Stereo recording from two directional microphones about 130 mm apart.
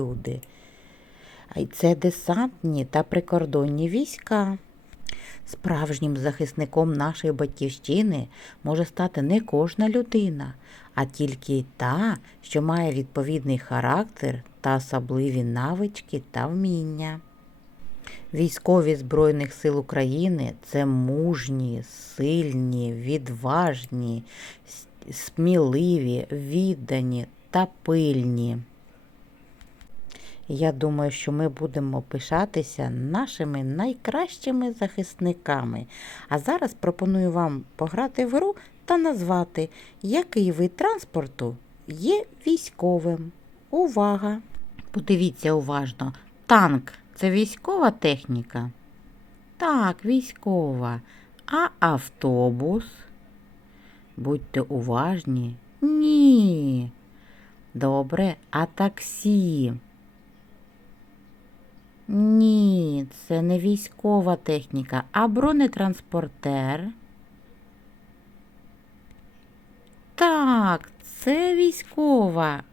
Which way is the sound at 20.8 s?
15° right (ahead or behind).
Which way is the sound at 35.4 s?
10° left (ahead or behind).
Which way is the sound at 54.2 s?
20° right (ahead or behind).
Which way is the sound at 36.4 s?
5° left (ahead or behind).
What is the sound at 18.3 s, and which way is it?
Speech, centre (ahead or behind).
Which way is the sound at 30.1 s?
10° right (ahead or behind).